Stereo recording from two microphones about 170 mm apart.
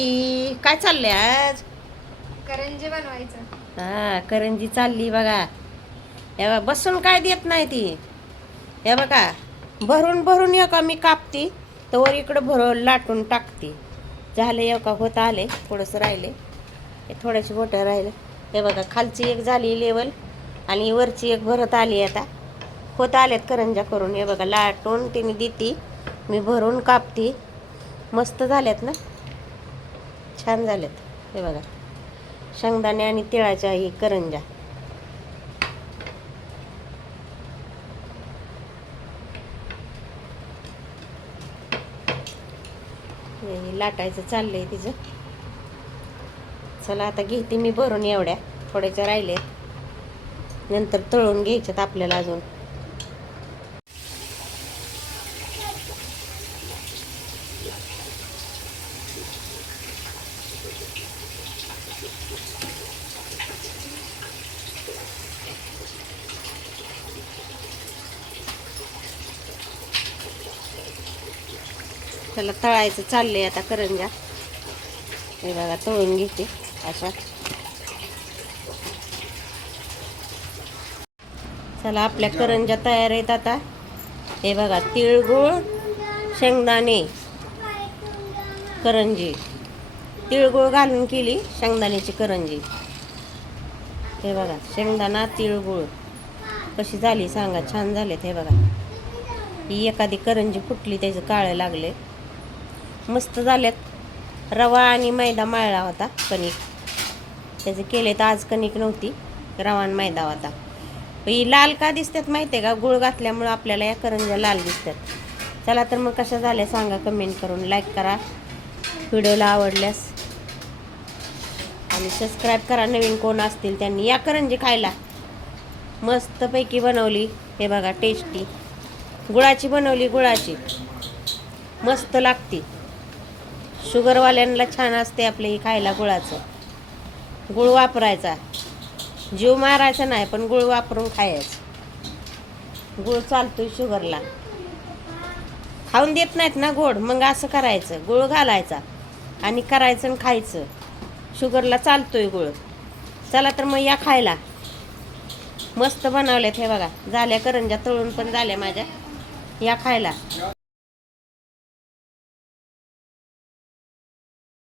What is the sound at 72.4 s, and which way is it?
A woman's voice, centre (ahead or behind).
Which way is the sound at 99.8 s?
5° left (ahead or behind).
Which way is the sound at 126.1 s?
Centre (ahead or behind).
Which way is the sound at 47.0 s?
5° left (ahead or behind).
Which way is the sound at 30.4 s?
Centre (ahead or behind).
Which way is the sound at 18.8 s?
Centre (ahead or behind).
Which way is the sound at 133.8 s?
5° left (ahead or behind).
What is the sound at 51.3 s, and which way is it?
A woman's voice, 5° left (ahead or behind).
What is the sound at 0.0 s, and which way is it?
A woman's voice, 5° left (ahead or behind).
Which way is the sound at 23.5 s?
5° left (ahead or behind).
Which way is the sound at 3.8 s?
5° left (ahead or behind).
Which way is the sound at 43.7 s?
10° left (ahead or behind).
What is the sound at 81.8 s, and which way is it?
A woman's voice, centre (ahead or behind).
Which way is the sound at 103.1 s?
10° left (ahead or behind).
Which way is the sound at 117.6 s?
5° left (ahead or behind).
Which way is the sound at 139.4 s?
Centre (ahead or behind).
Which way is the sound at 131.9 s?
Centre (ahead or behind).